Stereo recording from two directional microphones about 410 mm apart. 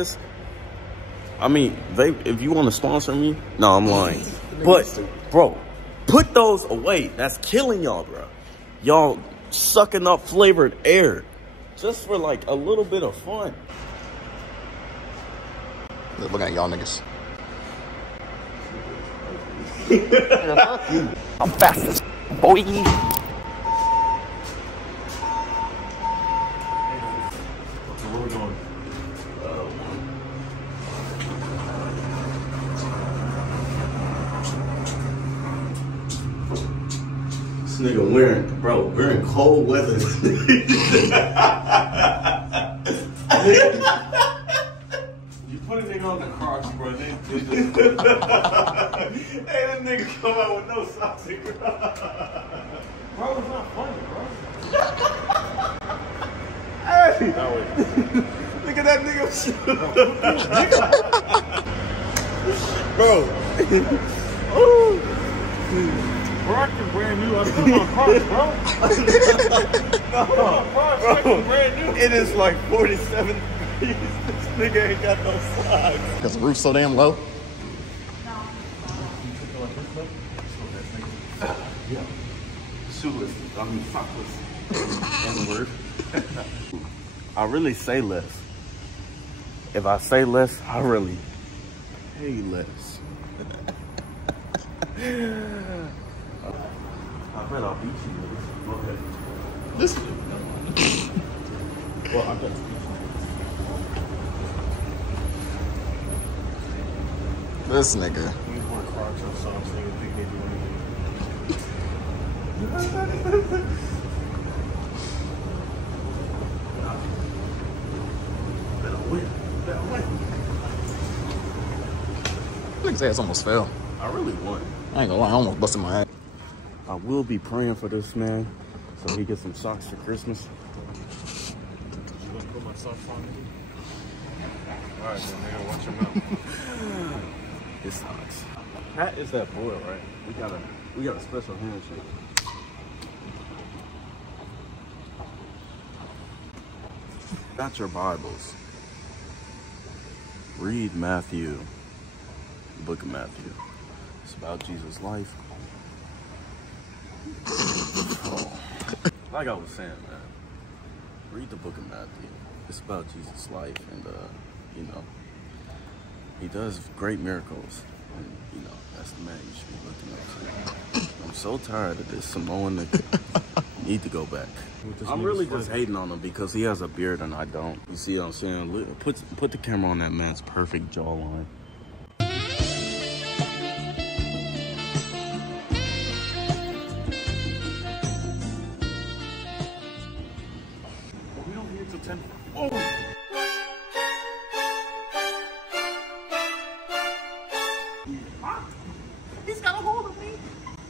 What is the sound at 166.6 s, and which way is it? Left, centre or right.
Speech, centre.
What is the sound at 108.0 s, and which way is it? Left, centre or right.
Speech, centre.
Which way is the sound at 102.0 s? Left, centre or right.
Centre.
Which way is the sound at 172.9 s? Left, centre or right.
Centre.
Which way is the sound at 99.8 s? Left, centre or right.
Centre.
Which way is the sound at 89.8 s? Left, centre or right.
Centre.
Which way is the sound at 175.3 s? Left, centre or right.
Centre.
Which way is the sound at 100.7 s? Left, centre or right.
Centre.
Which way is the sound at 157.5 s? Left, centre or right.
Centre.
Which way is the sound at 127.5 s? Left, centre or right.
Centre.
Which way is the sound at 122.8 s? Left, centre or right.
Centre.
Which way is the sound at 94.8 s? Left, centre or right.
Centre.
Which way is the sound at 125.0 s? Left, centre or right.
Centre.